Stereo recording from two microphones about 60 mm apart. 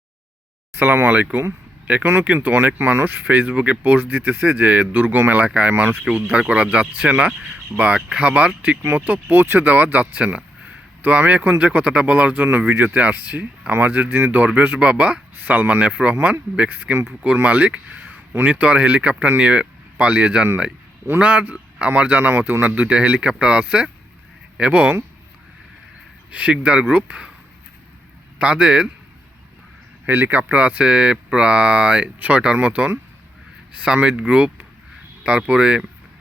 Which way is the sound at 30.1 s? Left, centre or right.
Right.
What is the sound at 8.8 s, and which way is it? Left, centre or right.
Speech, right.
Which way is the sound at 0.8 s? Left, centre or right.
Right.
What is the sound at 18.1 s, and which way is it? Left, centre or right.
A man's voice, right.